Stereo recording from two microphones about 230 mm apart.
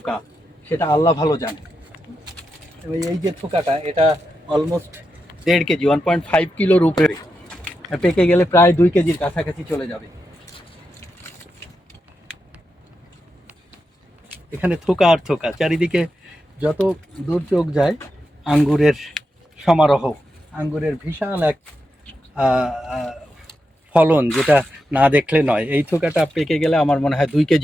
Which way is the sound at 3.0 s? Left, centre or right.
Centre.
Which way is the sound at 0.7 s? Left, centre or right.
Centre.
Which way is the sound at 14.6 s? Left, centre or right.
Centre.